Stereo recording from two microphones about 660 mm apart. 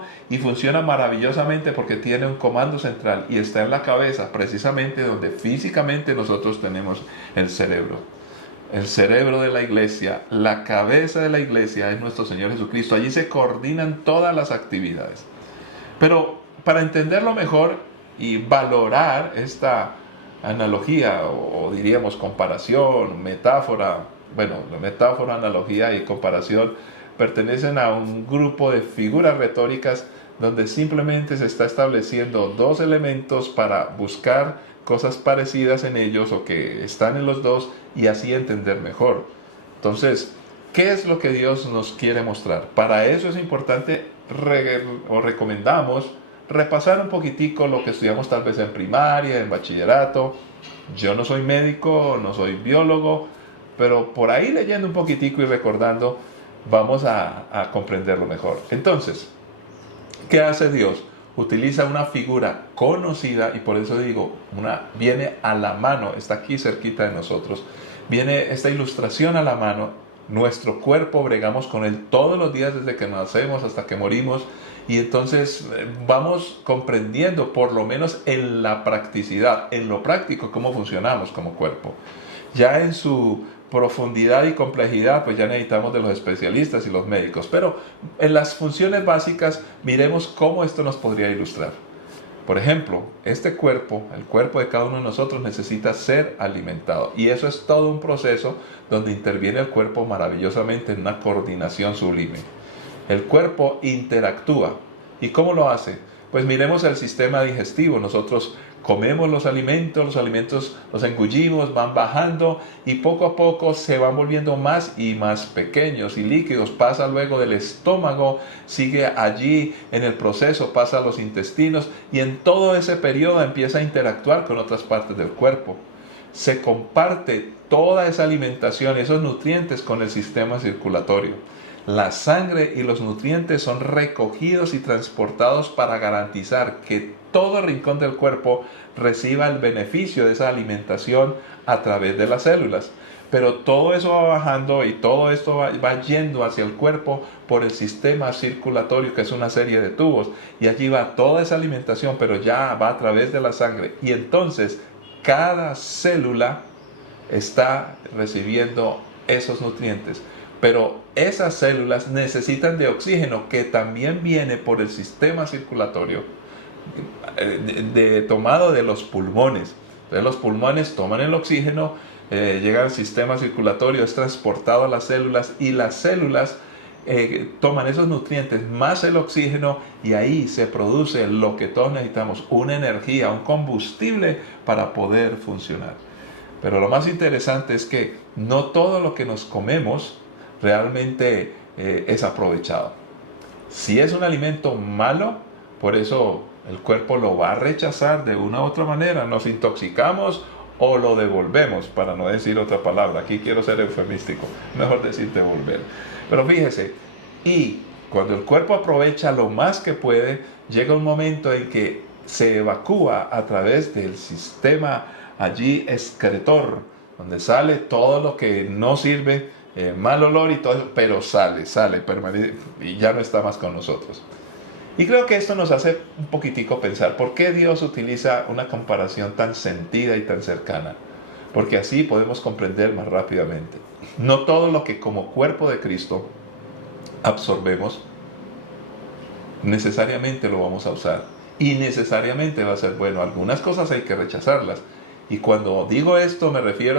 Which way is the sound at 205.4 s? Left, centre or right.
Right.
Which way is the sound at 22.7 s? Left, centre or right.
Right.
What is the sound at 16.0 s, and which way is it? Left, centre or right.
Speech, right.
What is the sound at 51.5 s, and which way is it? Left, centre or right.
Speech, right.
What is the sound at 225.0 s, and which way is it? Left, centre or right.
Speech, right.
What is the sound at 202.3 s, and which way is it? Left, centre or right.
A man's voice, right.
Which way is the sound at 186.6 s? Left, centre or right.
Right.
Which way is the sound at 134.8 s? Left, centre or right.
Right.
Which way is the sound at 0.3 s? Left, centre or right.
Right.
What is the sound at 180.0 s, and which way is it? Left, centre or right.
Speech, right.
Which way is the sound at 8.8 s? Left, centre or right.
Right.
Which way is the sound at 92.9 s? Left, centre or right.
Right.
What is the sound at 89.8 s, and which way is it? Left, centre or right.
Speech, right.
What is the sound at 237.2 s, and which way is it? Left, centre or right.
Speech, right.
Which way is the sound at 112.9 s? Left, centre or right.
Right.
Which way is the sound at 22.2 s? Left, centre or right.
Right.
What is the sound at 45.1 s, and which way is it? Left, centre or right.
Speech, right.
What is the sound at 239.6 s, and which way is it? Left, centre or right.
Speech, right.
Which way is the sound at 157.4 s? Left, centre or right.
Right.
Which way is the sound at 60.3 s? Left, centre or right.
Right.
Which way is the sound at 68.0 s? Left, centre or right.
Right.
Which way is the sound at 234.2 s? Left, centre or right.
Right.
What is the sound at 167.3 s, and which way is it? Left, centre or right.
Speech, right.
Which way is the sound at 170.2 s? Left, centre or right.
Right.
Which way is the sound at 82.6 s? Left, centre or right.
Right.